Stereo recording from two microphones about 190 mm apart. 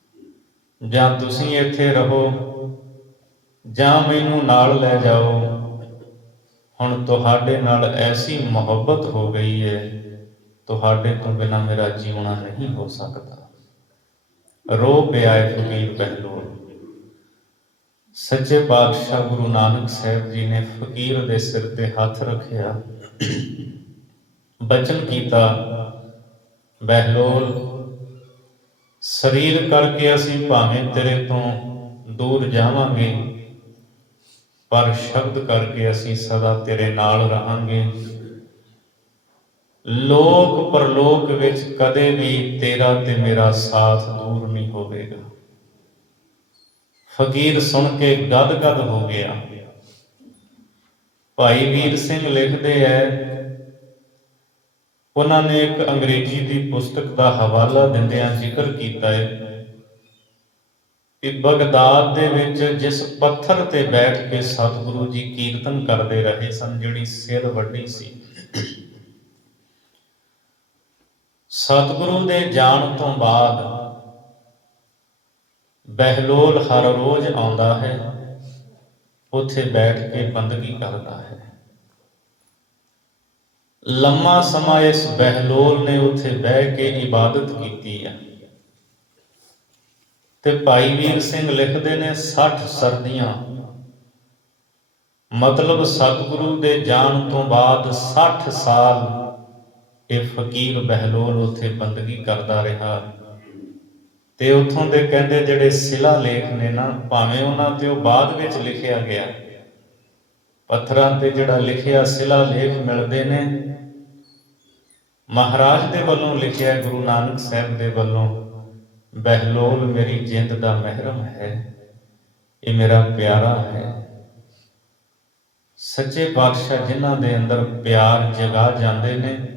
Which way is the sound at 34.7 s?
35° left (ahead or behind).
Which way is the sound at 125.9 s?
35° left (ahead or behind).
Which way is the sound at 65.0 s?
35° left (ahead or behind).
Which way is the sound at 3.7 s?
35° left (ahead or behind).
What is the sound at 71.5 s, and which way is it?
A man's voice, 35° left (ahead or behind).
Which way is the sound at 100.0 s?
35° left (ahead or behind).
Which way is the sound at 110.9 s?
35° left (ahead or behind).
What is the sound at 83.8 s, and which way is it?
A man's voice, 35° left (ahead or behind).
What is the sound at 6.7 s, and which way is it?
Speech, 35° left (ahead or behind).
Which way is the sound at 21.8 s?
35° left (ahead or behind).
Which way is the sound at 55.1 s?
35° left (ahead or behind).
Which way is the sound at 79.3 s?
35° left (ahead or behind).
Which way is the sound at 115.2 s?
35° left (ahead or behind).